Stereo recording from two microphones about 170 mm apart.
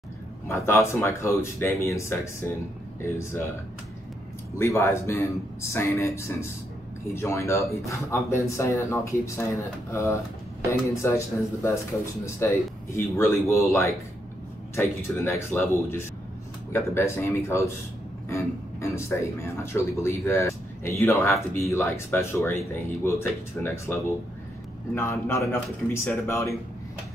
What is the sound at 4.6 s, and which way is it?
Speech, 15° left (ahead or behind).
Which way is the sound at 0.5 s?
15° left (ahead or behind).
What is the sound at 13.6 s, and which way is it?
Speech, 15° left (ahead or behind).